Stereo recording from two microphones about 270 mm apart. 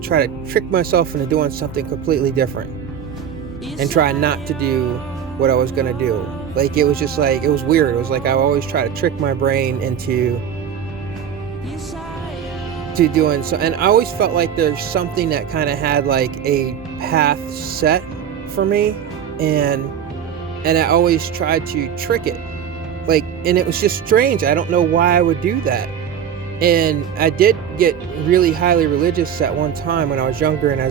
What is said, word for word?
try to trick myself into doing something completely different and try not to do what I was gonna do. Like, it was just like, it was weird. It was like I always try to trick my brain into to doing so, and I always felt like there's something that kind of had like a path set for me, and and I always tried to trick it, like, and it was just strange. I don't know why I would do that. And I did get really highly religious at one time when I was younger, and I was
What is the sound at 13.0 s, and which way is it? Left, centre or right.
Speech, right.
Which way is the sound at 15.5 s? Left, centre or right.
Right.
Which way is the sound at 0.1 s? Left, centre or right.
Right.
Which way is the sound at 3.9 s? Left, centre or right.
Right.